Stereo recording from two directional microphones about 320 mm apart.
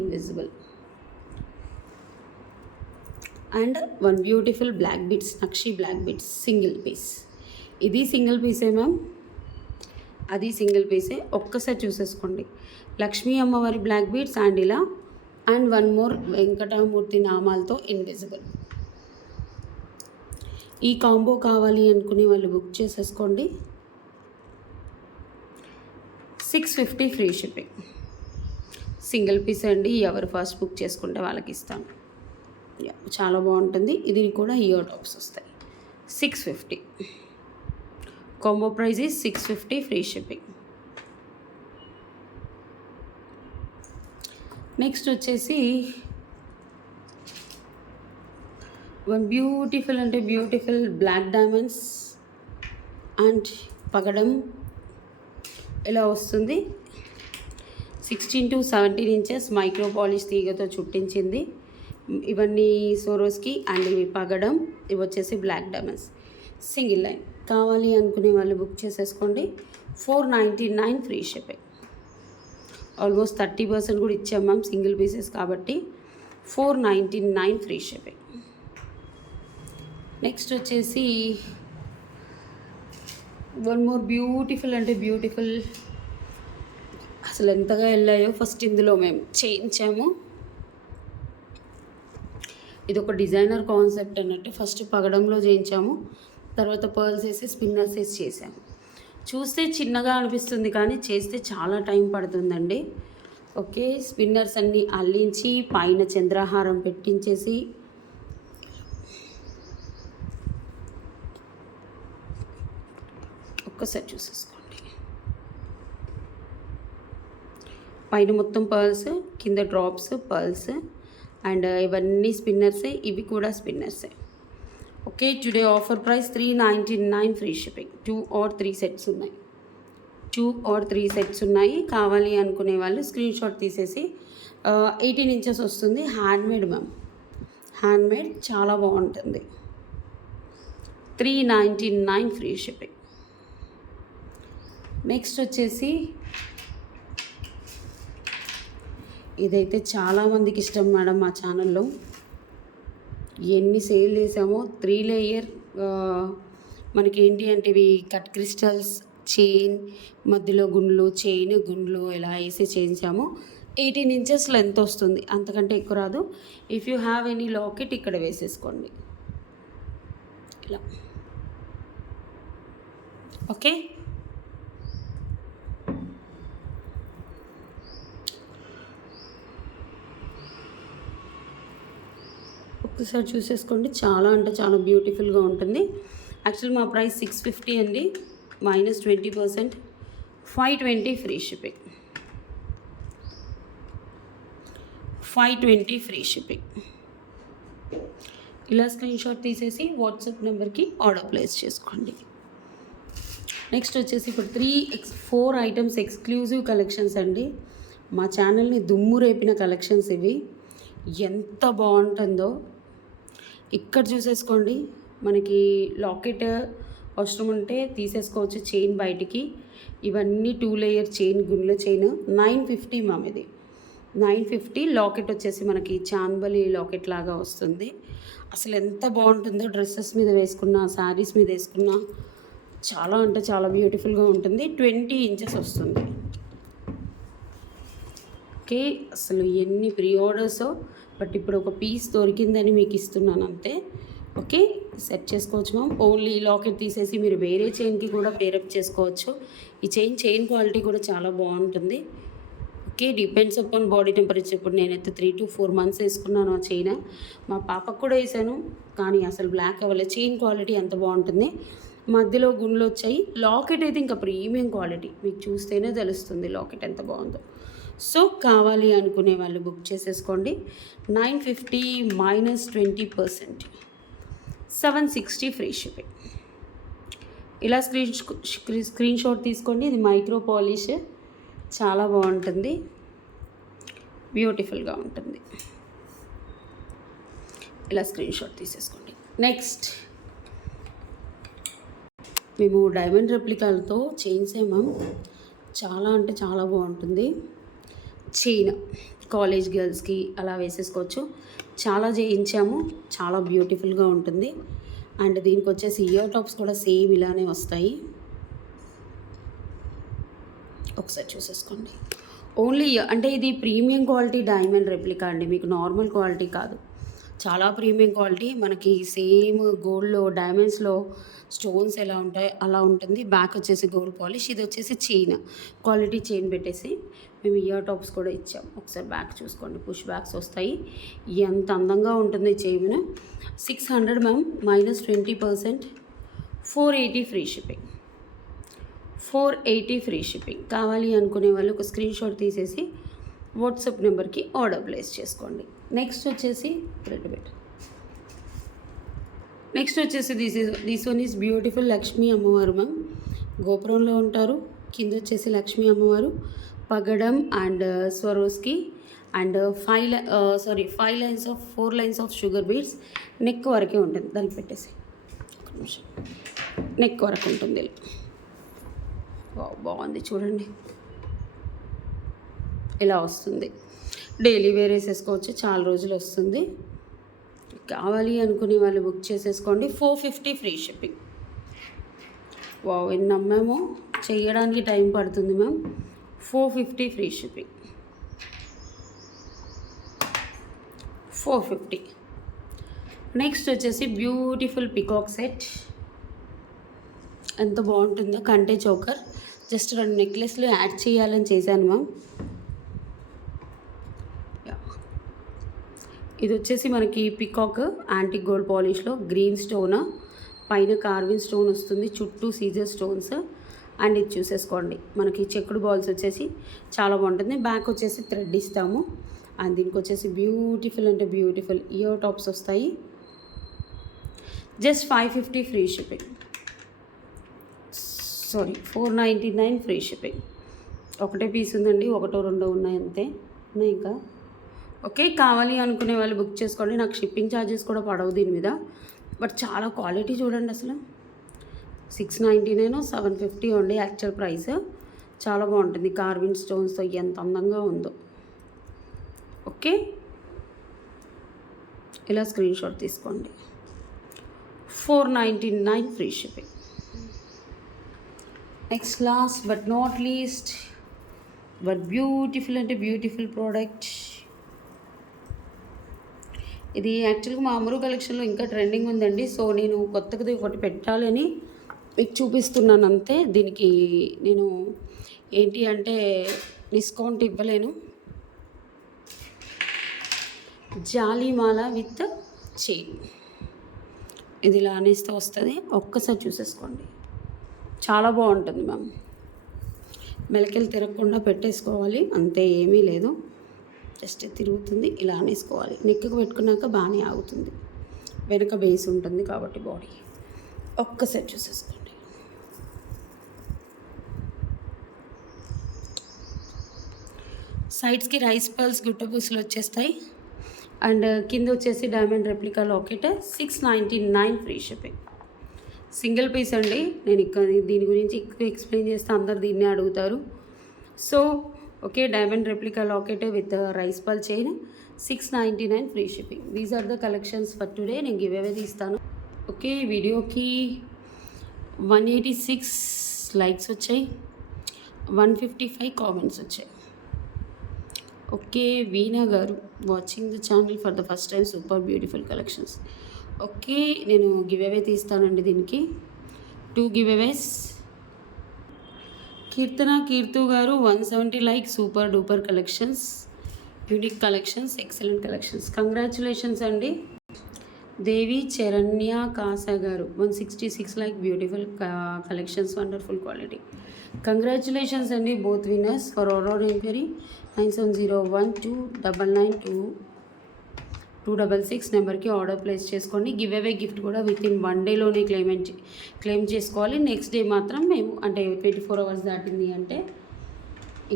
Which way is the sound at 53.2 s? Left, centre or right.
Centre.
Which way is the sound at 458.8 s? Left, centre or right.
Centre.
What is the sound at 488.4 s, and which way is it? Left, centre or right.
Speech, centre.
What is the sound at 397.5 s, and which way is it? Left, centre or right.
Speech, centre.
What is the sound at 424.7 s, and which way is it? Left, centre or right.
A woman's voice, centre.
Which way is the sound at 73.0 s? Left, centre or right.
Centre.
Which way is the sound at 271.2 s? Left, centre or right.
Centre.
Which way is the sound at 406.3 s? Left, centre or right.
Centre.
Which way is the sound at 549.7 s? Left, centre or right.
Centre.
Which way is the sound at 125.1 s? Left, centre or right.
Centre.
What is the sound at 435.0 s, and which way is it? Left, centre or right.
A woman's voice, centre.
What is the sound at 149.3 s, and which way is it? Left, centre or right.
Music, centre.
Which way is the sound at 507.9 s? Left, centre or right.
Right.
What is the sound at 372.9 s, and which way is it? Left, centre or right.
Speech, centre.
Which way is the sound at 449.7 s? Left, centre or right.
Centre.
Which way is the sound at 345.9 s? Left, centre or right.
Centre.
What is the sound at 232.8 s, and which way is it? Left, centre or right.
Speech, centre.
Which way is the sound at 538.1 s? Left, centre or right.
Centre.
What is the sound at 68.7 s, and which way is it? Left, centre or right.
A woman's voice, centre.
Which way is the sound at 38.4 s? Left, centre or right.
Centre.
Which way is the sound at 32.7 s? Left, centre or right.
Centre.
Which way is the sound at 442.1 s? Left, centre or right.
Centre.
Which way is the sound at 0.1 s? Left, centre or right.
Centre.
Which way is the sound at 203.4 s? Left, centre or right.
Centre.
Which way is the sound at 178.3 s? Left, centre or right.
Centre.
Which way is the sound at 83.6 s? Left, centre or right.
Centre.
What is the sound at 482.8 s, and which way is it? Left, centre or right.
Speech, centre.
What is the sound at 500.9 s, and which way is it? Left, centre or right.
Speech, centre.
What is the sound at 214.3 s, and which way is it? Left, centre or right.
A woman's voice, centre.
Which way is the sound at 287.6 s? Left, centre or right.
Centre.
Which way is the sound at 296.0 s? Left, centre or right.
Centre.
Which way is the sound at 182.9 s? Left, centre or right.
Centre.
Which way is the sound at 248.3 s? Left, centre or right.
Centre.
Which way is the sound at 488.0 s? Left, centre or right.
Centre.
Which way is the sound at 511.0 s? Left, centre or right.
Centre.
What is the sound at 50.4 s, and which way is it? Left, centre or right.
A woman's voice, centre.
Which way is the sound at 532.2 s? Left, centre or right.
Centre.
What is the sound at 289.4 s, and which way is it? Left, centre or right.
A woman's voice, centre.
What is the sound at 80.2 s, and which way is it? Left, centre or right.
A woman's voice, centre.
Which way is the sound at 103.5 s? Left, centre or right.
Centre.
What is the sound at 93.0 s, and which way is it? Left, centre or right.
A woman's voice, centre.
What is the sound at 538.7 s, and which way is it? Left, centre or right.
A woman's voice, centre.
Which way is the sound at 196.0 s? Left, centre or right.
Right.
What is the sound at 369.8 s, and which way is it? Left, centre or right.
A woman's voice, centre.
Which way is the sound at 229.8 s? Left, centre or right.
Centre.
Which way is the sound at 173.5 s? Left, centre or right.
Centre.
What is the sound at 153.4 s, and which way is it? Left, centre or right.
Speech, centre.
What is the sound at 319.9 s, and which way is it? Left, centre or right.
Speech, centre.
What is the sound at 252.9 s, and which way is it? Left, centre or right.
Speech, left.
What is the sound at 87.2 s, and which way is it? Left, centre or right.
A woman's voice, centre.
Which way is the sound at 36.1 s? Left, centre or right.
Centre.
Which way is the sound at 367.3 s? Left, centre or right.
Centre.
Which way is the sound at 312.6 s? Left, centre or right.
Centre.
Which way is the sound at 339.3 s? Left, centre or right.
Centre.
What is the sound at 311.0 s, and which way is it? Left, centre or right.
Speech, centre.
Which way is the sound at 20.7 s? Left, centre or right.
Centre.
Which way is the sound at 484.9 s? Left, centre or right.
Right.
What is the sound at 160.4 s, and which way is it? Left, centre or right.
Music, centre.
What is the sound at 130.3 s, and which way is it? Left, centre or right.
A woman's voice, centre.